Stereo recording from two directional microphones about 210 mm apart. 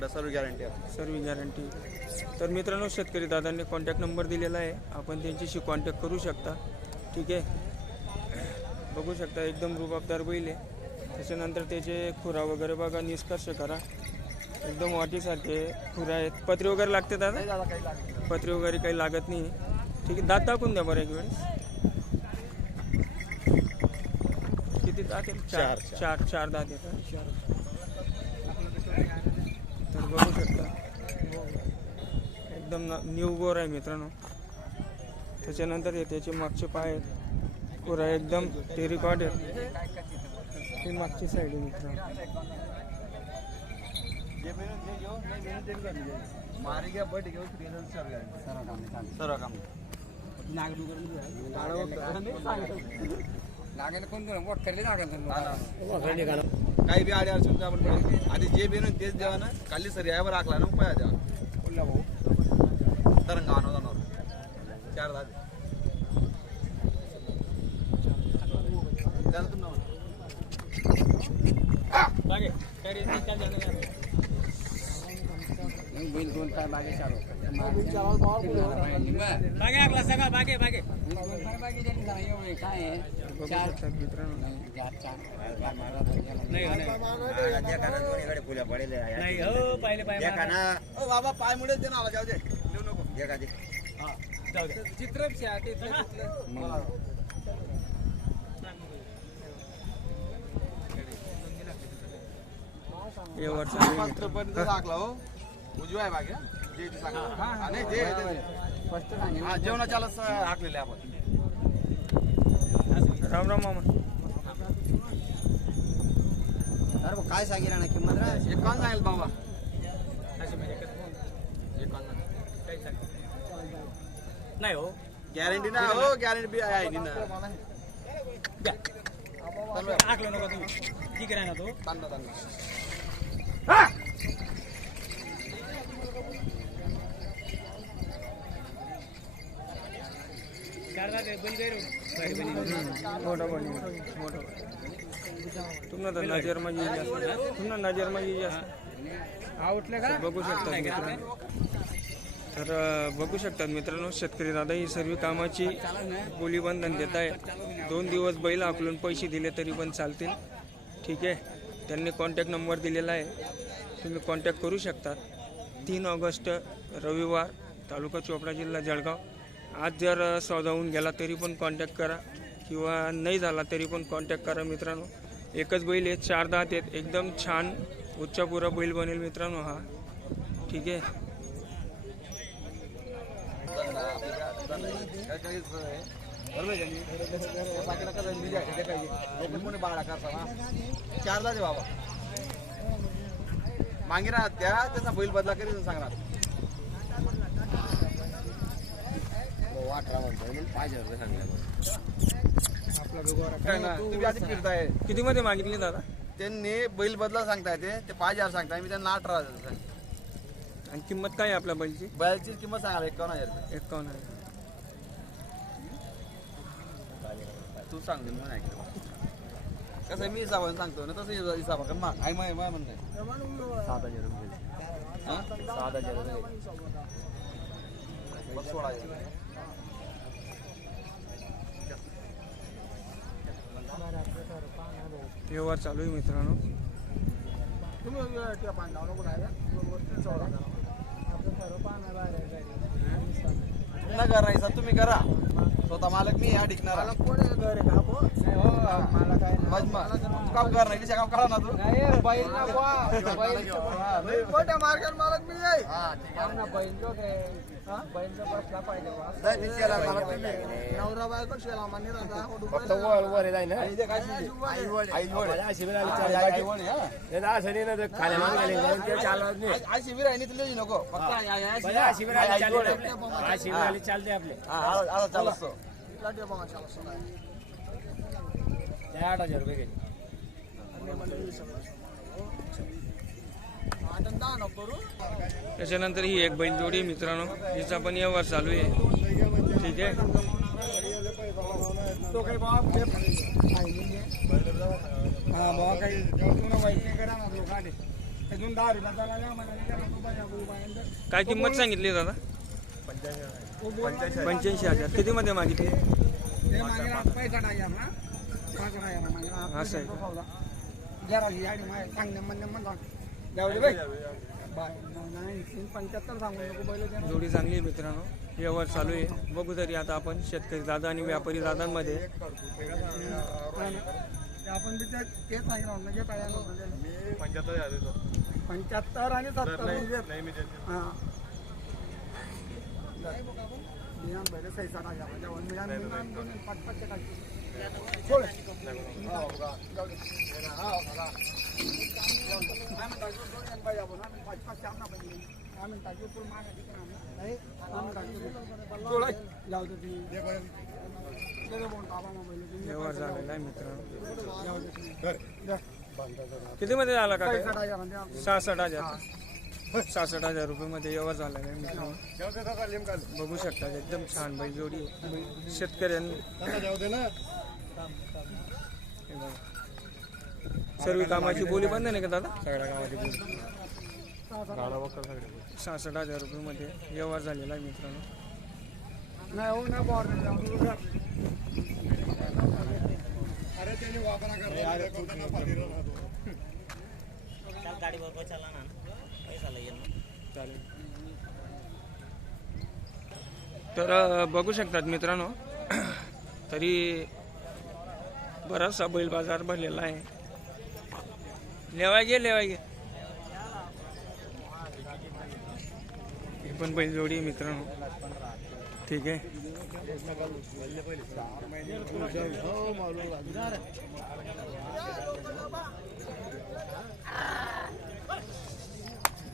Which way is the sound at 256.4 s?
25° right (ahead or behind).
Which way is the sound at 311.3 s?
30° left (ahead or behind).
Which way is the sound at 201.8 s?
30° left (ahead or behind).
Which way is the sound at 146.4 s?
5° left (ahead or behind).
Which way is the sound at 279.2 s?
30° right (ahead or behind).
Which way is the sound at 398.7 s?
Centre (ahead or behind).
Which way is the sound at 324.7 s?
35° right (ahead or behind).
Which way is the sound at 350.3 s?
50° left (ahead or behind).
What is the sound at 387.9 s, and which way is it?
A man's voice, 35° right (ahead or behind).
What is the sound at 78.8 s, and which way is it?
A man's voice, 30° left (ahead or behind).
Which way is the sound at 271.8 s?
35° right (ahead or behind).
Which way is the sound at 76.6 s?
25° left (ahead or behind).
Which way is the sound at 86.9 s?
40° right (ahead or behind).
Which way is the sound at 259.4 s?
10° right (ahead or behind).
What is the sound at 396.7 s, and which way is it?
A man's voice, 5° left (ahead or behind).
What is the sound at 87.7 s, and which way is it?
Speech, 50° left (ahead or behind).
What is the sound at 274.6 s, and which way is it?
A man's voice, 10° left (ahead or behind).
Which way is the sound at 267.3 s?
5° right (ahead or behind).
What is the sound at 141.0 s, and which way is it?
Speech, 45° left (ahead or behind).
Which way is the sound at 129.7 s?
20° left (ahead or behind).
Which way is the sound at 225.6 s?
15° right (ahead or behind).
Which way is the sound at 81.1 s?
25° left (ahead or behind).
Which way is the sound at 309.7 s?
Centre (ahead or behind).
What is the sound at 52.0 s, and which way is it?
Speech, 20° left (ahead or behind).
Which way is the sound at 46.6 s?
5° right (ahead or behind).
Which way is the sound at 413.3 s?
25° right (ahead or behind).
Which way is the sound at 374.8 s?
20° right (ahead or behind).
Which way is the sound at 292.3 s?
10° left (ahead or behind).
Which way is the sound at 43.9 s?
50° left (ahead or behind).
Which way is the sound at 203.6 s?
5° right (ahead or behind).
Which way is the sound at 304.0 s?
10° left (ahead or behind).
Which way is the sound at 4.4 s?
10° left (ahead or behind).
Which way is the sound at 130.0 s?
35° left (ahead or behind).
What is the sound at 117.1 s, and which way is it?
Clip-clop, 20° left (ahead or behind).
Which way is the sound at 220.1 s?
Centre (ahead or behind).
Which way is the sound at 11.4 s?
10° left (ahead or behind).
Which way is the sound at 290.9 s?
30° left (ahead or behind).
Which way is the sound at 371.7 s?
Centre (ahead or behind).